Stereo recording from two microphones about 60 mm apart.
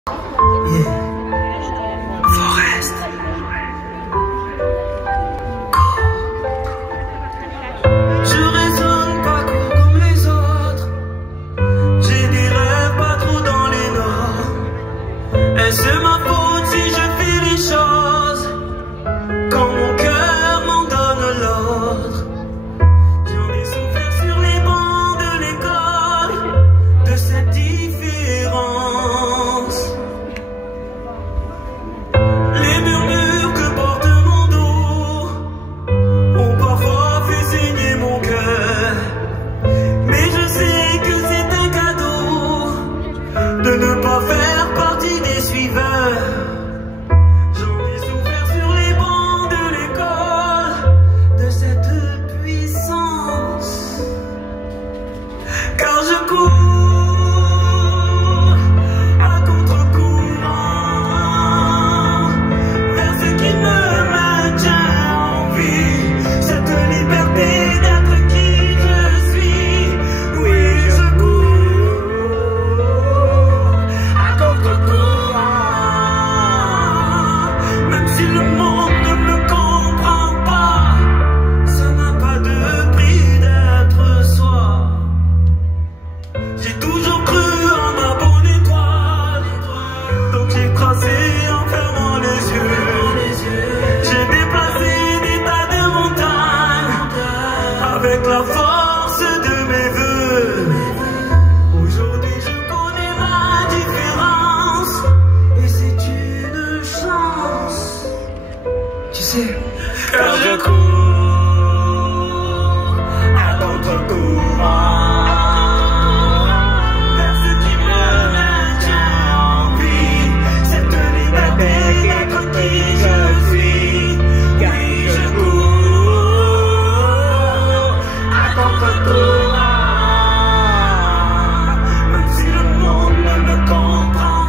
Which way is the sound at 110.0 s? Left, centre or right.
Left.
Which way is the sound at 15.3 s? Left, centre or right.
Left.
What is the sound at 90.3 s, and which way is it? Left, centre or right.
Music, left.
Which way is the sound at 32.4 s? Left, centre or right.
Left.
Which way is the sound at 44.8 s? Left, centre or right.
Left.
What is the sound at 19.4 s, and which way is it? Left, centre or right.
Music, left.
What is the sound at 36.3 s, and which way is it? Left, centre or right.
Music, left.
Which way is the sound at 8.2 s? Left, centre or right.
Left.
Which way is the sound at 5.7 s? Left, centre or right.
Left.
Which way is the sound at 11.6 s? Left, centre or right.
Left.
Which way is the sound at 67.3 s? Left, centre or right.
Left.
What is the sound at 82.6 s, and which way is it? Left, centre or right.
Music, left.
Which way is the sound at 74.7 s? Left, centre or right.
Left.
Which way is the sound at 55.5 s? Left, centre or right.
Left.